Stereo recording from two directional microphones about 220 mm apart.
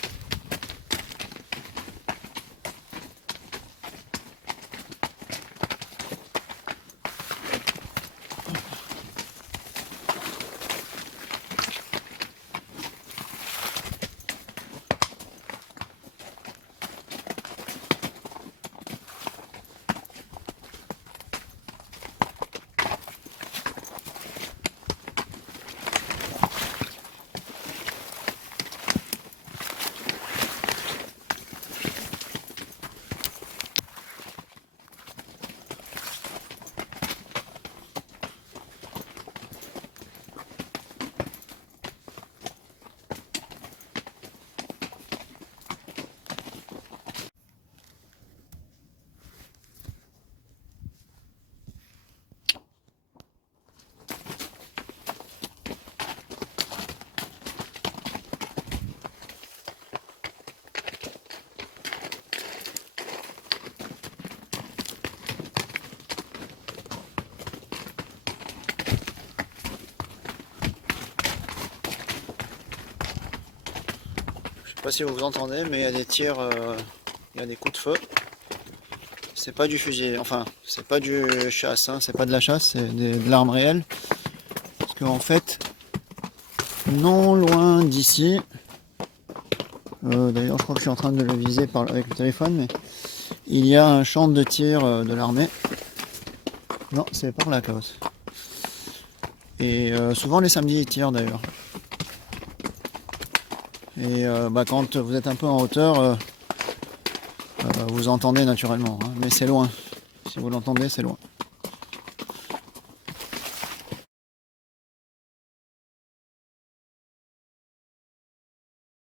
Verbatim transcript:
Je sais pas si vous entendez, mais il y a des tirs, euh, il y a des coups de feu. C'est pas du fusil, enfin c'est pas du chasse, hein, c'est pas de la chasse, c'est de, de l'arme réelle. Parce qu'en fait, non loin d'ici, euh, d'ailleurs je crois que je suis en train de le viser par, avec le téléphone, mais il y a un champ de tir euh, de l'armée. Non, c'est par la cause. Et euh, souvent les samedis ils tirent d'ailleurs. Et euh, bah, quand vous êtes un peu en hauteur, euh, euh, vous entendez naturellement, hein, mais c'est loin. Si vous l'entendez, c'est loin.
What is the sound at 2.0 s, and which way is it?
Clip-clop, 35° right (ahead or behind).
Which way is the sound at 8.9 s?
40° right (ahead or behind).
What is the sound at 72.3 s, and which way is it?
Clip-clop, 35° right (ahead or behind).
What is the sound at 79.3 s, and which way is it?
Speech, 25° left (ahead or behind).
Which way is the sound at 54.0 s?
35° right (ahead or behind).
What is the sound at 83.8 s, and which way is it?
Clip-clop, 40° right (ahead or behind).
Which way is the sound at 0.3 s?
40° right (ahead or behind).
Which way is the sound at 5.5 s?
35° right (ahead or behind).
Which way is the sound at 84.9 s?
35° left (ahead or behind).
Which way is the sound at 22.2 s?
40° right (ahead or behind).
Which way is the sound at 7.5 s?
45° right (ahead or behind).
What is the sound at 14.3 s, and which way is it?
Clip-clop, 40° right (ahead or behind).